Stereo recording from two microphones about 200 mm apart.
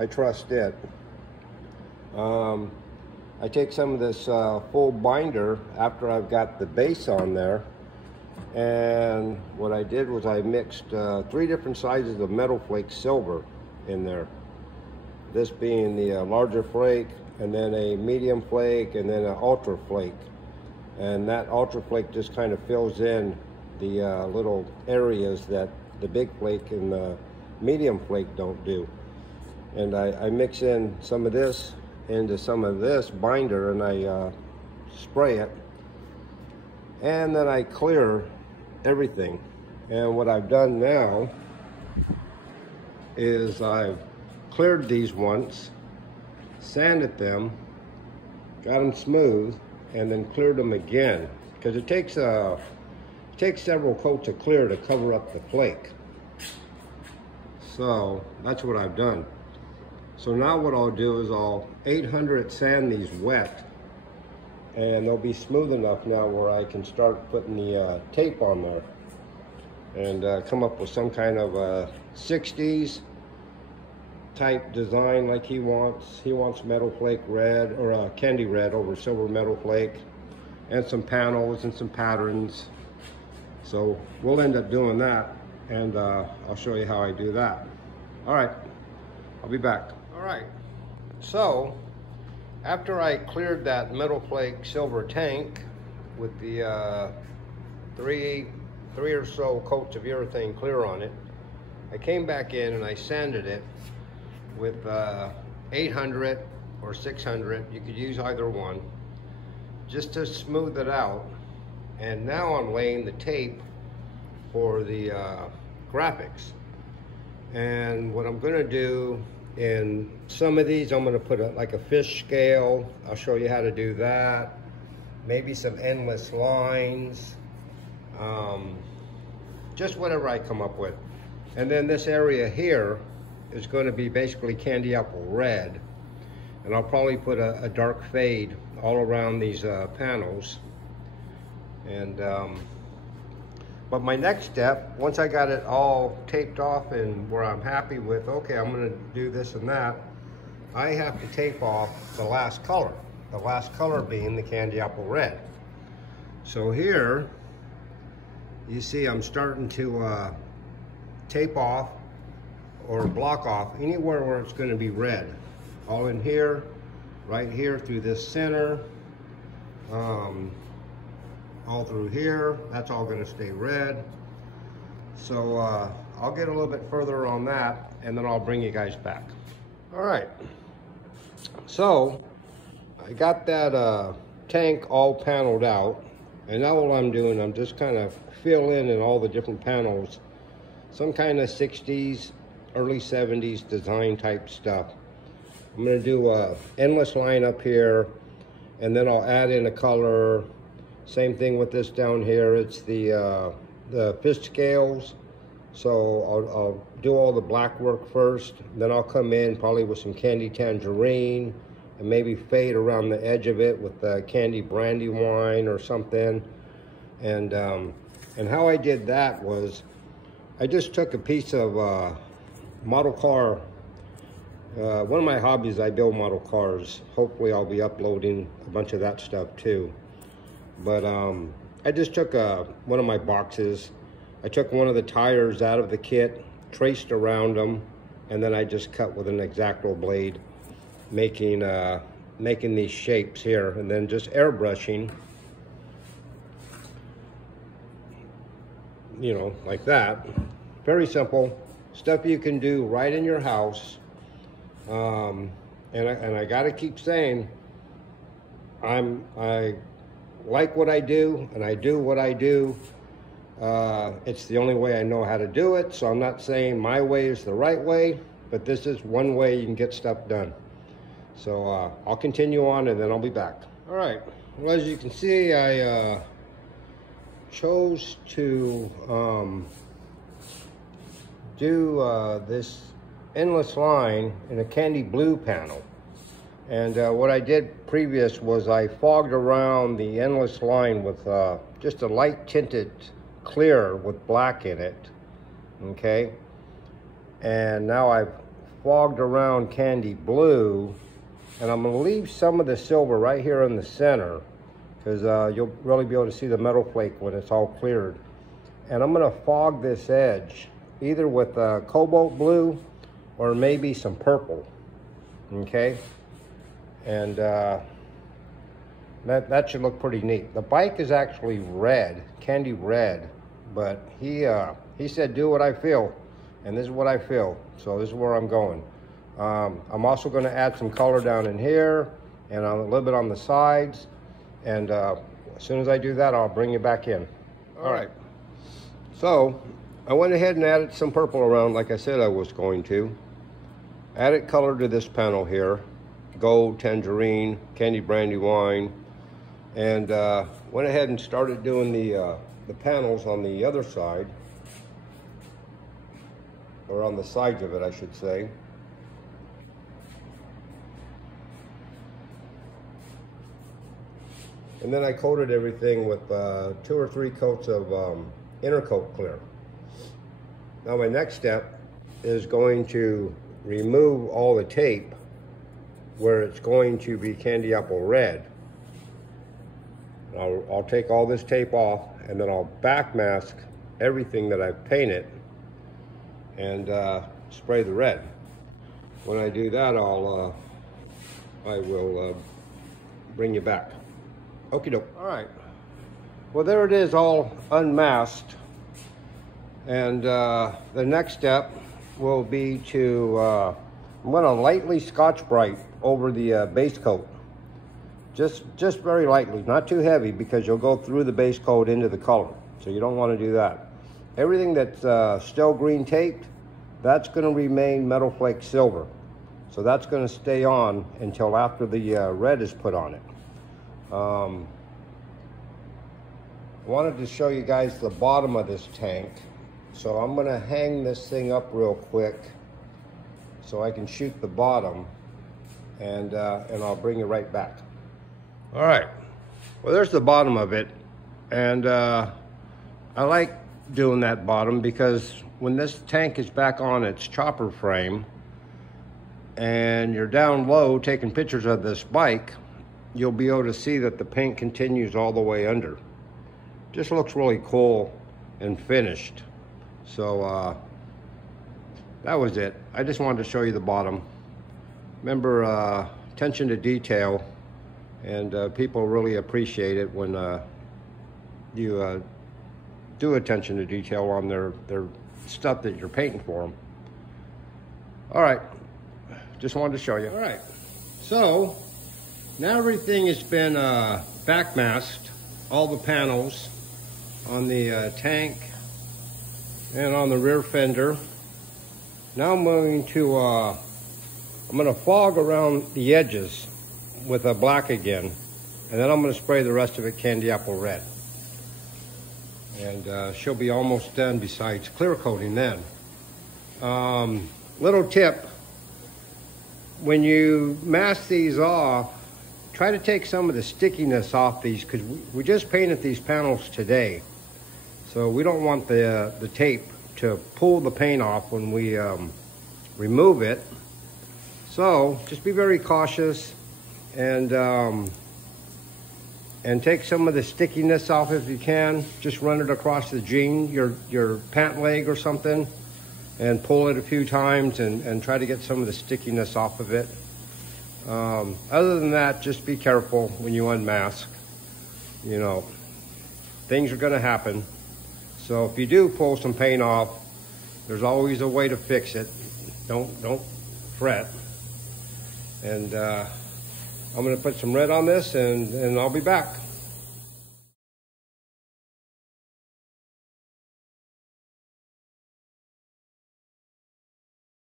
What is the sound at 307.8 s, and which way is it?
A man's voice, centre (ahead or behind).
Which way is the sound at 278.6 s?
10° right (ahead or behind).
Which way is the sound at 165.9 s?
15° right (ahead or behind).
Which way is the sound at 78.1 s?
5° left (ahead or behind).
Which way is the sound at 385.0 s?
5° left (ahead or behind).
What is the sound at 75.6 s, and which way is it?
A man's voice, 60° right (ahead or behind).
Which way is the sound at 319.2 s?
Centre (ahead or behind).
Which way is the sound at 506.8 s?
5° left (ahead or behind).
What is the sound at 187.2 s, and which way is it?
Speech, 25° right (ahead or behind).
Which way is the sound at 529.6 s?
5° left (ahead or behind).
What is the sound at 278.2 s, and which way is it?
Speech, 10° left (ahead or behind).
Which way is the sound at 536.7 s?
5° left (ahead or behind).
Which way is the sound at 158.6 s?
15° right (ahead or behind).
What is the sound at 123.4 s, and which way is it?
Speech, 5° right (ahead or behind).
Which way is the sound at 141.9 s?
5° right (ahead or behind).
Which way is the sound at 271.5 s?
40° right (ahead or behind).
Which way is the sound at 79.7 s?
5° left (ahead or behind).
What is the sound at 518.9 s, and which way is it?
Speech, 5° left (ahead or behind).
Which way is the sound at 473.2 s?
5° left (ahead or behind).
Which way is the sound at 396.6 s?
5° left (ahead or behind).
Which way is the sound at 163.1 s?
15° right (ahead or behind).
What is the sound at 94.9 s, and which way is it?
A man's voice, 5° right (ahead or behind).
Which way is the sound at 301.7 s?
10° right (ahead or behind).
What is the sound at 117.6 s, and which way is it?
Speech, 10° right (ahead or behind).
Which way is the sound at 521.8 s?
5° left (ahead or behind).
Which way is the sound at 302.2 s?
5° left (ahead or behind).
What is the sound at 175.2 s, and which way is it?
A man's voice, 15° right (ahead or behind).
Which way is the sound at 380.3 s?
30° right (ahead or behind).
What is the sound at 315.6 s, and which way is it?
A man's voice, 5° left (ahead or behind).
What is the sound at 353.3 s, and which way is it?
Speech, 45° right (ahead or behind).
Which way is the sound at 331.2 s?
5° left (ahead or behind).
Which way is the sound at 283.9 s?
5° left (ahead or behind).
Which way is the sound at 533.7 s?
45° right (ahead or behind).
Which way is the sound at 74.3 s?
5° left (ahead or behind).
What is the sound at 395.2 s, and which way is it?
Speech, 5° left (ahead or behind).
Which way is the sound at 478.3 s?
5° left (ahead or behind).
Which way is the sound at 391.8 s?
50° right (ahead or behind).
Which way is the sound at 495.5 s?
5° left (ahead or behind).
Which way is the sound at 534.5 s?
5° left (ahead or behind).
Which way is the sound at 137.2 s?
5° right (ahead or behind).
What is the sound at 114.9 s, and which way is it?
A man's voice, 5° right (ahead or behind).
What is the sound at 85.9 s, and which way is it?
A man's voice, 45° right (ahead or behind).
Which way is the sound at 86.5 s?
60° right (ahead or behind).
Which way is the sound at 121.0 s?
50° right (ahead or behind).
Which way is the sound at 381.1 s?
45° right (ahead or behind).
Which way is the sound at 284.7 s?
5° left (ahead or behind).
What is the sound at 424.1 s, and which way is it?
Speech, 5° left (ahead or behind).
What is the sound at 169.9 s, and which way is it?
Speech, 15° right (ahead or behind).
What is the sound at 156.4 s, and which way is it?
Speech, 10° right (ahead or behind).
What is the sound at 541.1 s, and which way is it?
A man's voice, 5° left (ahead or behind).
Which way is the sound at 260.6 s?
5° left (ahead or behind).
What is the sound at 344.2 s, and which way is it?
Speech, centre (ahead or behind).